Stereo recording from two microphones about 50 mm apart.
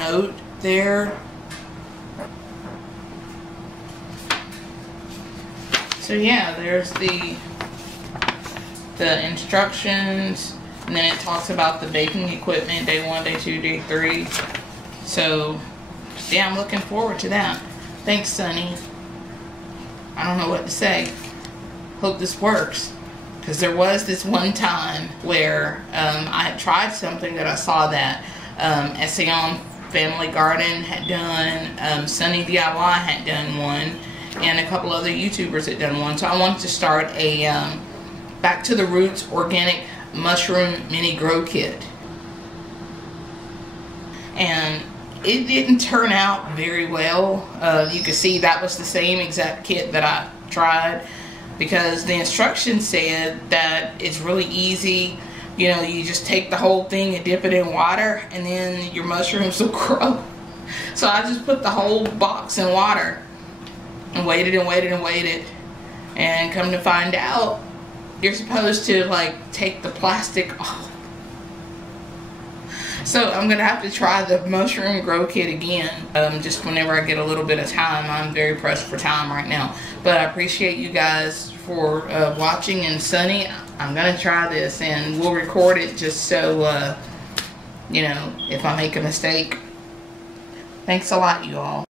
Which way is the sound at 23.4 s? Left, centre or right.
Centre.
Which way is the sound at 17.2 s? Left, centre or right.
Centre.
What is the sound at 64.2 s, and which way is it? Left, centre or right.
A woman's voice, centre.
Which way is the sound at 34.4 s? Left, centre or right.
Centre.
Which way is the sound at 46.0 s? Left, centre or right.
Centre.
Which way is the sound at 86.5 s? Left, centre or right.
Centre.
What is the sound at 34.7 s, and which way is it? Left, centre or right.
Speech, centre.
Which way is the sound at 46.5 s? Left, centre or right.
Centre.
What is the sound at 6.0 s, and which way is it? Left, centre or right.
Speech, centre.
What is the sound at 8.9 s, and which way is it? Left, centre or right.
Speech, centre.